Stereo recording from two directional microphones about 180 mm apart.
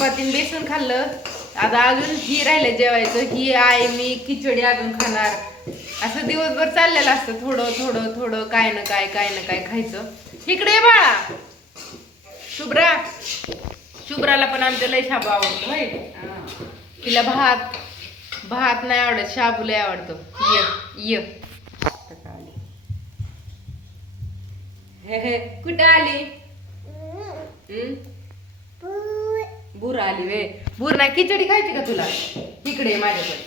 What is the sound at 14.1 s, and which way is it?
Speech, 5° right (ahead or behind).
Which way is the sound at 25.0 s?
35° right (ahead or behind).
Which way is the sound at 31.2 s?
15° left (ahead or behind).